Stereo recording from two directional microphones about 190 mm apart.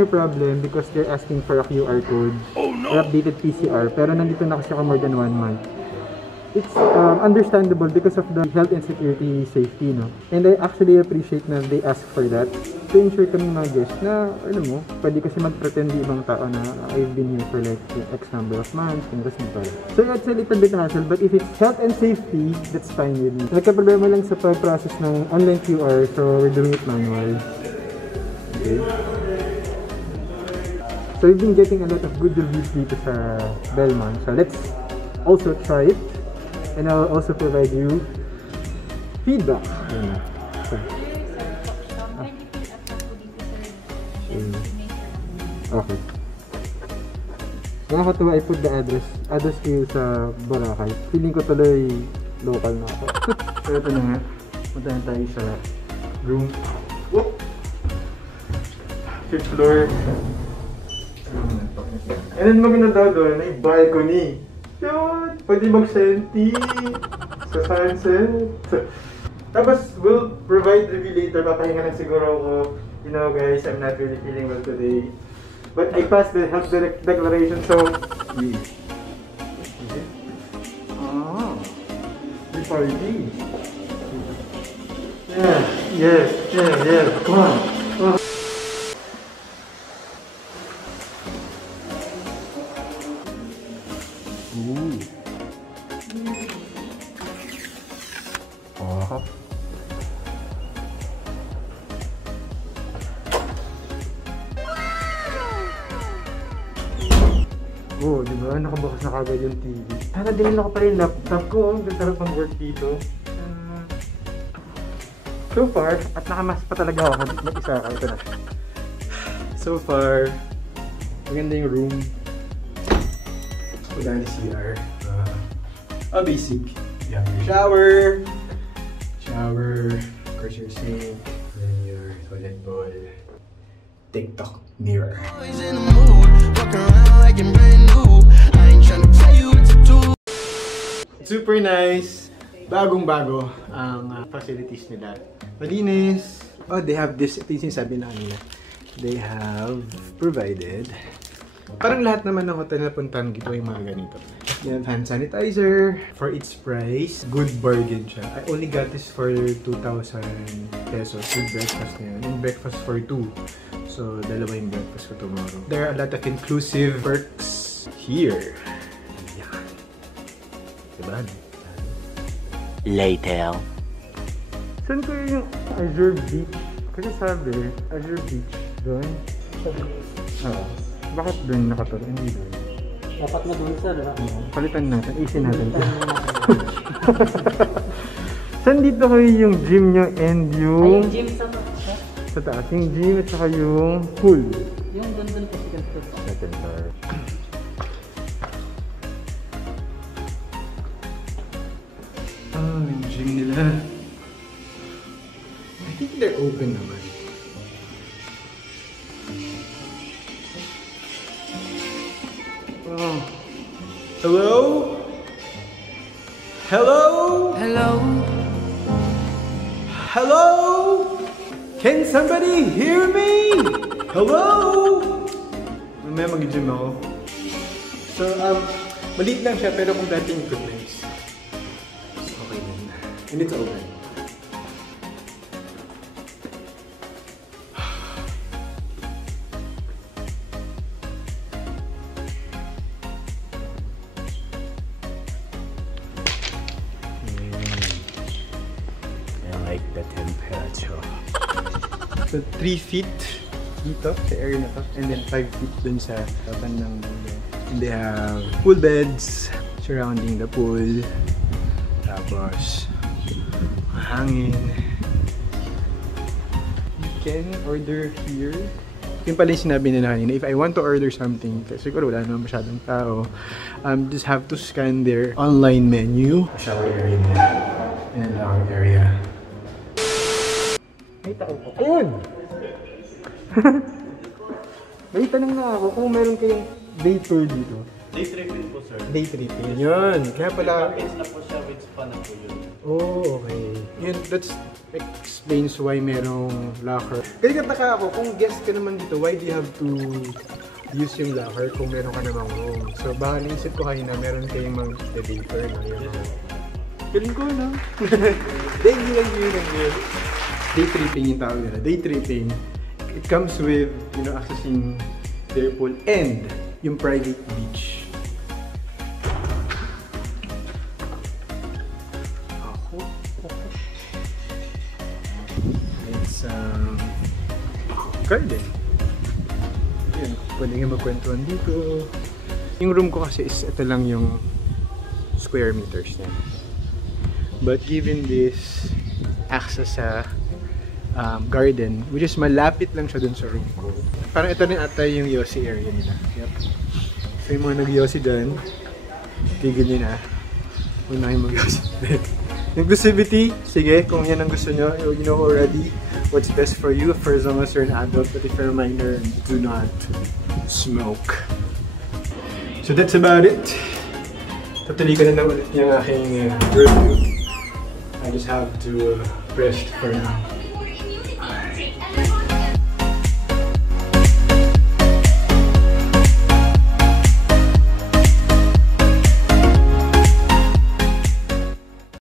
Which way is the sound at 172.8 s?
Centre (ahead or behind).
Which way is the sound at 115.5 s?
15° right (ahead or behind).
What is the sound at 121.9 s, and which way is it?
Music, centre (ahead or behind).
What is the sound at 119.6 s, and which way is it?
Speech, 15° right (ahead or behind).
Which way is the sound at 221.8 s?
5° right (ahead or behind).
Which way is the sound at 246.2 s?
Centre (ahead or behind).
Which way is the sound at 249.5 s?
Centre (ahead or behind).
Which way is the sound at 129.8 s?
Centre (ahead or behind).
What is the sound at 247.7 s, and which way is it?
Music, 10° left (ahead or behind).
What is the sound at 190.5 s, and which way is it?
Speech, 15° right (ahead or behind).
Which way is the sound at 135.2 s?
Centre (ahead or behind).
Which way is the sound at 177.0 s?
Centre (ahead or behind).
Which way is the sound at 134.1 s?
20° right (ahead or behind).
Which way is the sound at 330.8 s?
Centre (ahead or behind).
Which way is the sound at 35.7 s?
15° right (ahead or behind).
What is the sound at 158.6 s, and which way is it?
Speech, 10° right (ahead or behind).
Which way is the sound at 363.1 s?
Centre (ahead or behind).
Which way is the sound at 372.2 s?
Centre (ahead or behind).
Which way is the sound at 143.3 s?
5° right (ahead or behind).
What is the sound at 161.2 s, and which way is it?
Speech, centre (ahead or behind).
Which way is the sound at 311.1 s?
Centre (ahead or behind).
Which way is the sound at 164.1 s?
Centre (ahead or behind).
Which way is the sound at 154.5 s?
40° right (ahead or behind).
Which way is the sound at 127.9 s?
Centre (ahead or behind).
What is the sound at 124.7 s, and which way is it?
Music, centre (ahead or behind).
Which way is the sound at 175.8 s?
15° right (ahead or behind).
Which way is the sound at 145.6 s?
5° right (ahead or behind).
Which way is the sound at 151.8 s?
10° right (ahead or behind).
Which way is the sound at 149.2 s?
15° right (ahead or behind).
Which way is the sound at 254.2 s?
Centre (ahead or behind).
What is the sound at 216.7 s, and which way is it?
Music, centre (ahead or behind).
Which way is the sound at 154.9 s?
25° right (ahead or behind).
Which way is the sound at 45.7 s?
20° right (ahead or behind).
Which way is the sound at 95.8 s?
Centre (ahead or behind).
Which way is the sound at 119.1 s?
10° right (ahead or behind).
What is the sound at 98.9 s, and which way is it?
Music, centre (ahead or behind).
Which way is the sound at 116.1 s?
5° right (ahead or behind).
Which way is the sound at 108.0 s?
Centre (ahead or behind).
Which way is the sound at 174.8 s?
10° right (ahead or behind).